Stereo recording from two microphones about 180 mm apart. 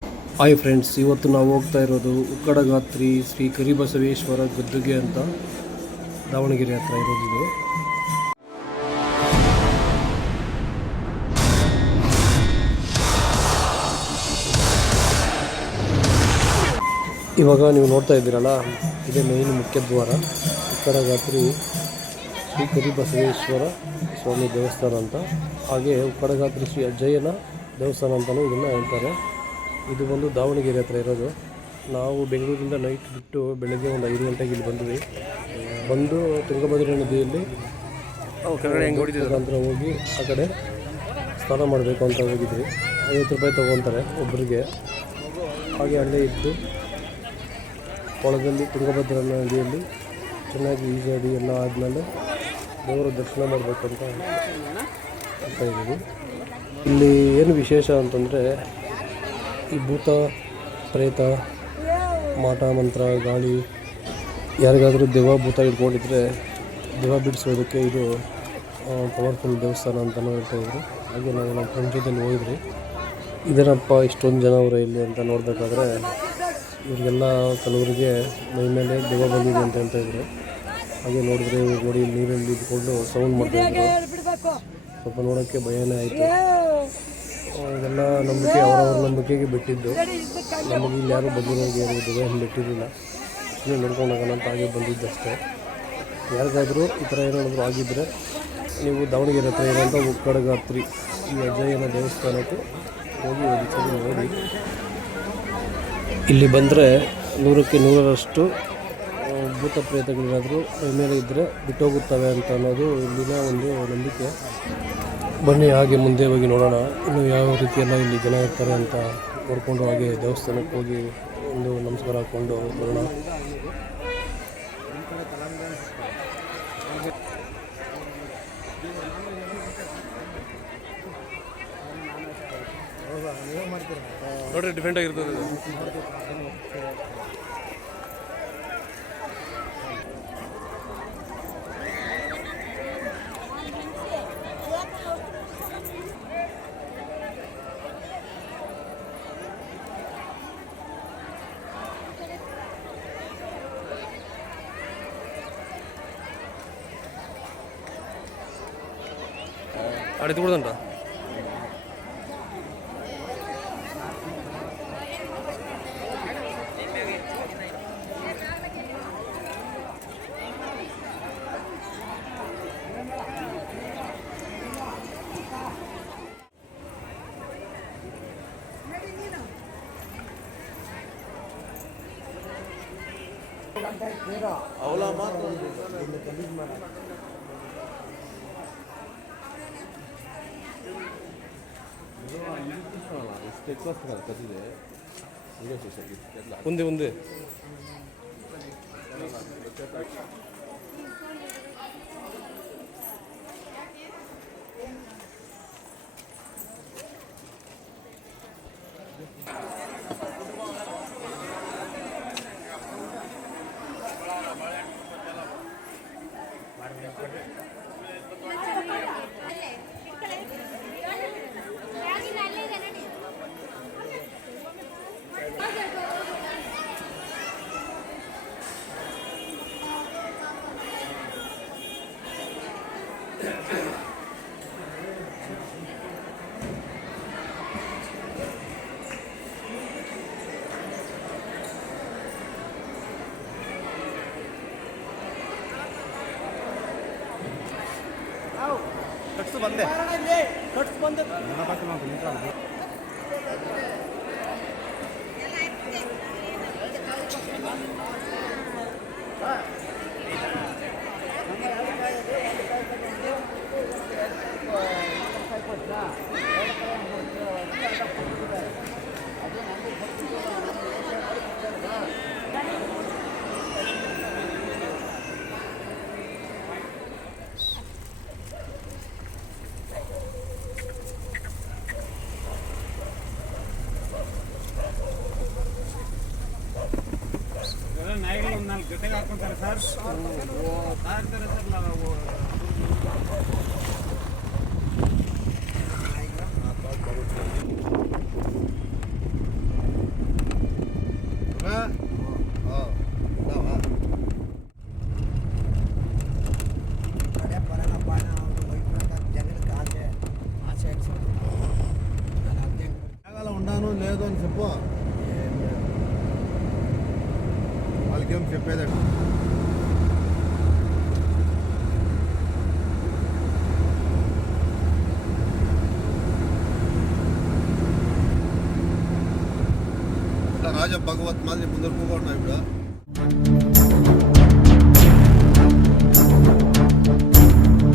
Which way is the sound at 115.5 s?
10° right (ahead or behind).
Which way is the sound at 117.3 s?
35° right (ahead or behind).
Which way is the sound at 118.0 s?
20° right (ahead or behind).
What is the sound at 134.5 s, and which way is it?
A man's voice, 10° left (ahead or behind).